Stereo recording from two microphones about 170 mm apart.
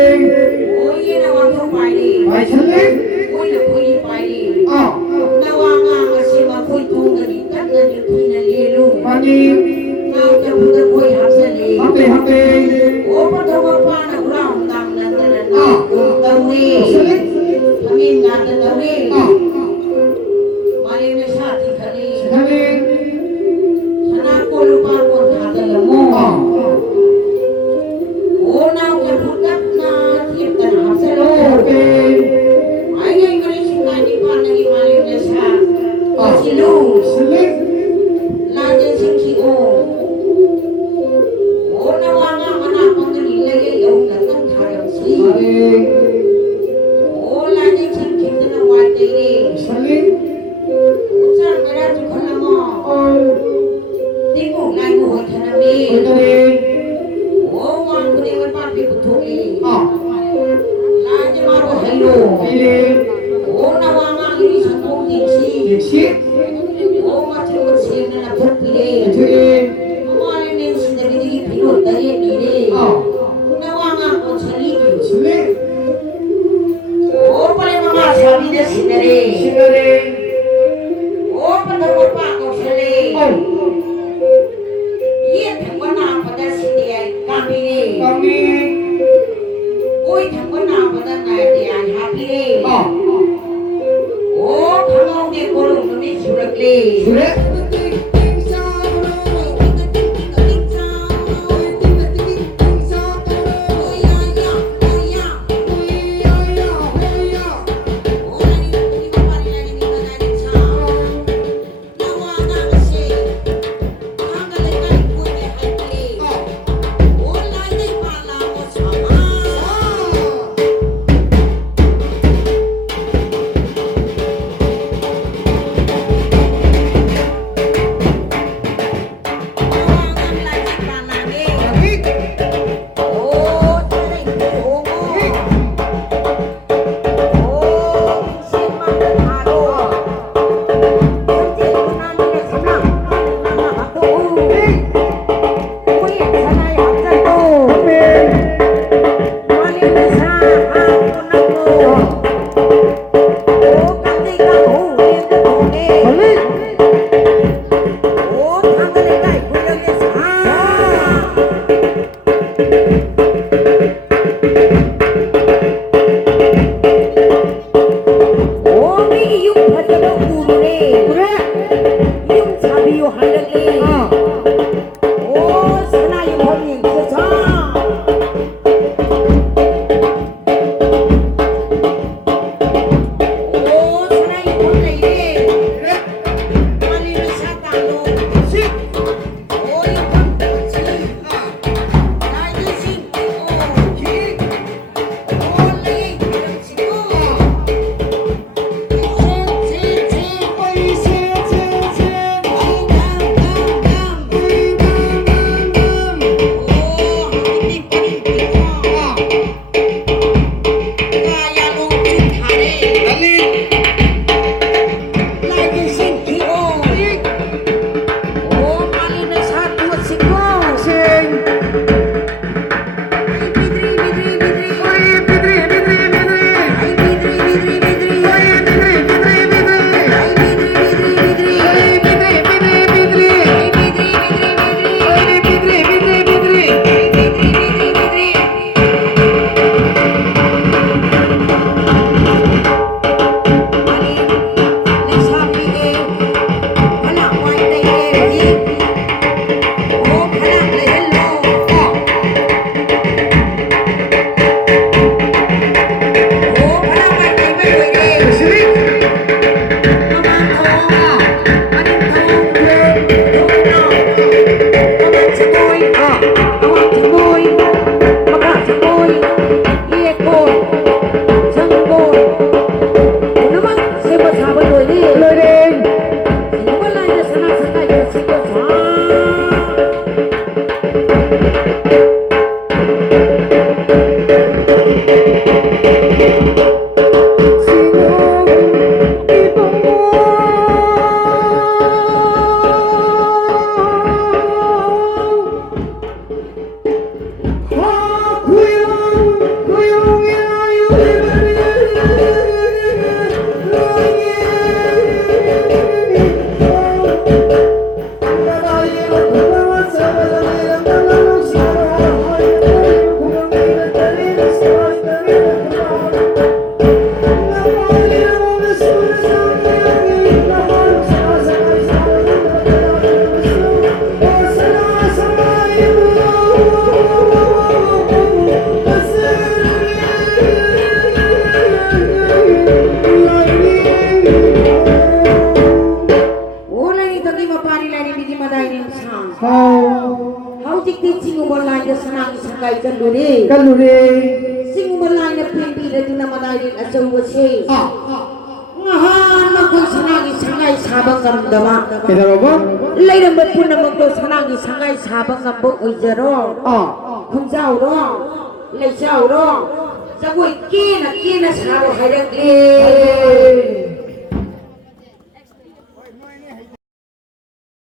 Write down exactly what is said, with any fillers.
Uy, yan ang mga pari. Ay, sali? Uy, napuy pari. Oh. Nawanga nga si maputungan itan na yung pinalilo. Pani? Nakapunta ko'y hasali. Hati, hati. O, patawa pa na ground ang nandanan na kung tawi. Sali? Amin nga na tawi. Oh. Malim na siya, tikali. Sali? Sana ko lupa ko hatala mo. Oh. Una ko putak na kita na hasalo. Okay. Ay, ay, karising nga di pa naging malim na siya. Pasilo. Sali? Lajan si Kio. Una wanga ka na akong nalilagay yung natagharang si. Sali? O, lajan si kita na watay ni. Sali? Kung saan marati ka na mo. Oh. Di ko ngay mo at hanami. Sali? O, wang ko di man papi putuki. Oh. Lajan maro halo. Sali? O, nawanga ang inisang mong tiksi. Tiksi? O, matulog siya na napapili. Sali? Umalim din siya na binigay pinot dahil nili. Oh. Nawanga ko sa ligyo. Sali? O, pala mga sabi na sinari. Sinari? O, patawag pa ako sali. Oh. Iya, tangwa na pada sini ay kami ni. Kami? Uy, tangwa na pada na di ay happy ni. Oh. O, tangwa ni kulong nami surakli. Surak?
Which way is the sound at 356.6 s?
Centre (ahead or behind).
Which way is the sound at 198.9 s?
50° right (ahead or behind).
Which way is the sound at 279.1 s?
5° right (ahead or behind).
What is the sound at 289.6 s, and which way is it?
Music, 25° right (ahead or behind).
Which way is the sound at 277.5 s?
5° right (ahead or behind).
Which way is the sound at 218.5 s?
25° left (ahead or behind).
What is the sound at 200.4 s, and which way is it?
Music, 45° left (ahead or behind).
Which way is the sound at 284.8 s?
40° right (ahead or behind).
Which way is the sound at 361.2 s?
55° right (ahead or behind).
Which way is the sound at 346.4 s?
25° left (ahead or behind).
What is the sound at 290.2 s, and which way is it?
Music, 5° left (ahead or behind).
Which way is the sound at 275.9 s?
5° left (ahead or behind).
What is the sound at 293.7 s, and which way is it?
Music, centre (ahead or behind).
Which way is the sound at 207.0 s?
55° left (ahead or behind).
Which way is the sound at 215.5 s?
35° left (ahead or behind).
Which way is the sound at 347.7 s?
40° left (ahead or behind).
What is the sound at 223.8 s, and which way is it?
Music, 10° left (ahead or behind).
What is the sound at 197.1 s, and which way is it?
Music, 60° right (ahead or behind).